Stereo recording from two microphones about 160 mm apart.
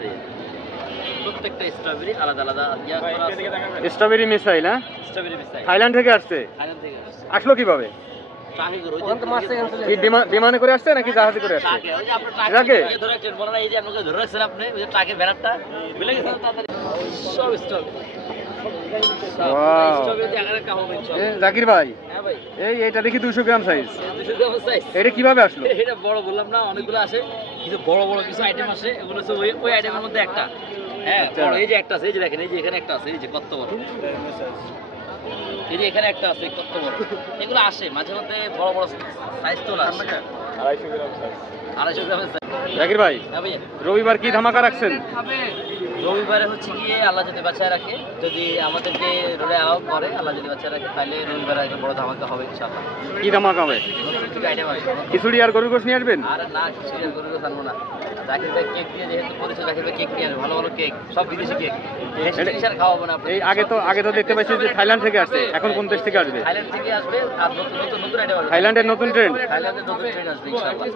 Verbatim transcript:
প্রত্যেকটা স্ট্রবেরি আলাদা আলাদা ইয়া করা আছে। স্ট্রবেরি মিসাইল, হ্যাঁ স্ট্রবেরি মিসাইল থাইল্যান্ড থেকে আসছে। থাইল্যান্ড থেকে আসছে। আসলো কিভাবে? ট্রাকে করে ওই যে মাছ থেকে আসছে। এই বিমানে করে আসছে নাকি জাহাজে করে আসছে? ট্রাকে। ওই যে আপনি ট্রাকে ধরে রাখছেন বলেন, এই যে আপনাকে ধরে রাখছেন আপনি ওই যে ট্রাকের ব্যানারটা ভুলে গেছেন তাড়াতাড়ি। সব স্ট্রবেরি। ওয়াও স্ট্রবেরি আকারে কা হবে ইনশাআল্লাহ। এই জাকির ভাই, হ্যাঁ ভাই, এই এটা দেখি দুইশো গ্রাম সাইজ। দুইশো গ্রাম সাইজ। এটা কিভাবে আসলো? এটা বড় বললাম না, অনেকগুলো আসে, কিছু বড় বড় কিছু আইটেম আসে, এগুলো সব ওই ওই আইটেমের মধ্যে একটা। হ্যাঁ বড় এই যে একটা আছে, এই যে দেখেন, এই যে এখানে একটা আছে, এই যে কত বড়, এই যে এখানে একটা আছে কত বড়। এগুলো আসে মাঝে মধ্যে বড় বড় সাইজ তো না, আড়াইশো গ্রাম সাইজ। আড়াইশো গ্রাম সাইজ। জাকির ভাই, হ্যাঁ ভাই, রবিবার কি ধামাকা রাখছেন? রবিবারে হচ্ছে গিয়ে আল্লাহ যদি বাঁচায় রাখে, যদি আমাদেরকে রোডে অ্যালাউ করে, আল্লাহ যদি বাঁচায় রাখে, তাহলে রবিবারে একটা বড় ধামাকা হবে ইনশাআল্লাহ। কি ধামাকা হবে? খিচুড়ি আর গরুর গোশত নিয়ে আসবেন? আরে না, খিচুড়ি আর গরুর গোশত আনবো না। জাকির ভাই কেক দিয়ে যেহেতু পরিচয়, জাকির ভাই কেক নিয়ে আসবে, ভালো ভালো কেক, সব বিদেশি কেক। দেশি জিনিস আর খাওয়াবো না। এই আগে তো আগে তো দেখতে পাচ্ছি যে থাইল্যান্ড থেকে আসছে, এখন কোন দেশ থেকে আসবে? থাইল্যান্ড থেকে আসবে, আর নতুন নতুন নতুন আইটেম আসবে। থাইল্যান্ডের নতুন ট্রেন্ড, থাইল্যান্ডের নতুন ট্রেন্ড আসবে ইনশাআল্লাহ।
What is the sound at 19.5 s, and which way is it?
Speech, 5° left (ahead or behind).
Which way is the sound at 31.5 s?
80° left.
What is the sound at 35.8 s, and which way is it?
Speech, 60° left (ahead or behind).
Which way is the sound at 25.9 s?
70° left (ahead or behind).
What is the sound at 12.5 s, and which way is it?
Speech, 15° left (ahead or behind).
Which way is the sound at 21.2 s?
20° left (ahead or behind).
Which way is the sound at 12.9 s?
40° left (ahead or behind).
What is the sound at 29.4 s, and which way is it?
Speech, 30° left (ahead or behind).